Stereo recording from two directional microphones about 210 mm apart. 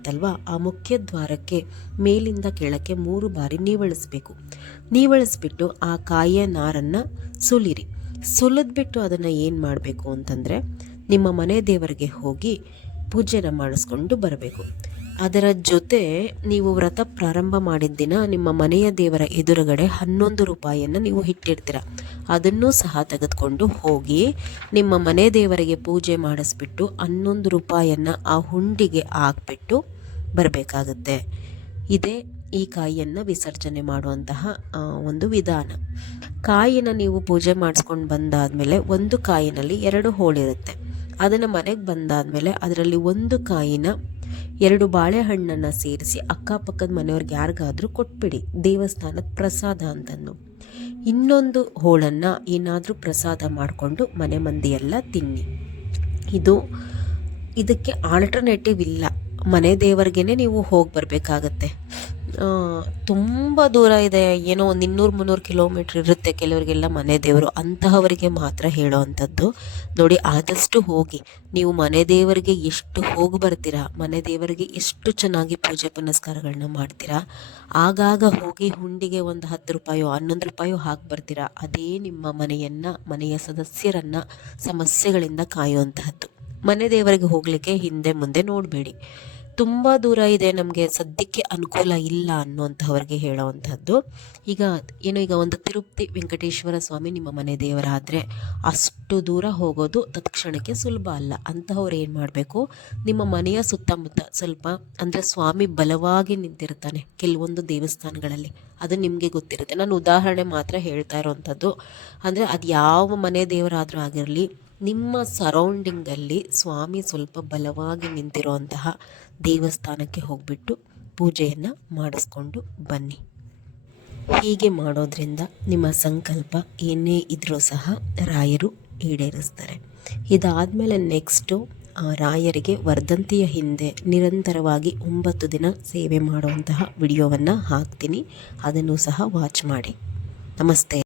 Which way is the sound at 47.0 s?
40° left (ahead or behind).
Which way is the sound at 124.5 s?
45° left (ahead or behind).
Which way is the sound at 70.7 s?
50° left (ahead or behind).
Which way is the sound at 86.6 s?
40° left (ahead or behind).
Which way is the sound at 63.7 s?
55° left (ahead or behind).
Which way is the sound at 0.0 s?
40° left (ahead or behind).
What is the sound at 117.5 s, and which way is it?
Speech, 45° left (ahead or behind).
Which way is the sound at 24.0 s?
50° left (ahead or behind).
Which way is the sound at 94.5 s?
45° left (ahead or behind).